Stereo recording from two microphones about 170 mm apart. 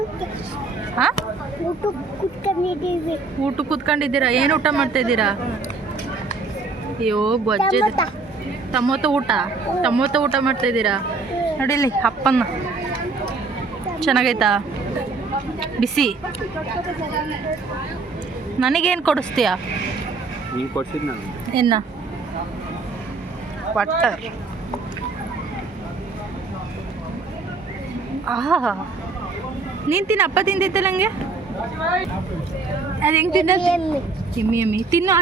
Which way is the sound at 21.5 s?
30° right (ahead or behind).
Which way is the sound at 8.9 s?
5° right (ahead or behind).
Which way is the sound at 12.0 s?
5° left (ahead or behind).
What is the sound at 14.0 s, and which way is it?
A woman's voice, centre (ahead or behind).